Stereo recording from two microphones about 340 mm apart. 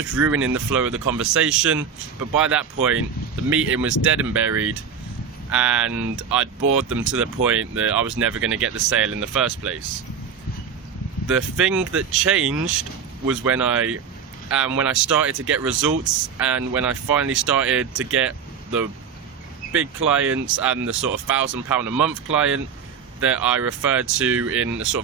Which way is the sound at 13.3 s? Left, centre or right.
Centre.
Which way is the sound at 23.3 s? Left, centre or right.
Centre.